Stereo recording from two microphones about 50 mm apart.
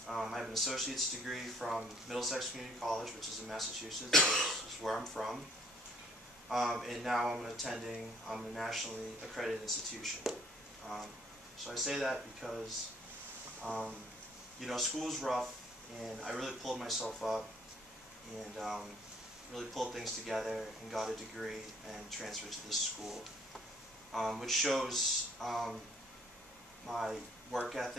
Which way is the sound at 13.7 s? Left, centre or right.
Left.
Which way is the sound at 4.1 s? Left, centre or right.
Centre.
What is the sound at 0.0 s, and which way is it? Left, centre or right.
Speech, centre.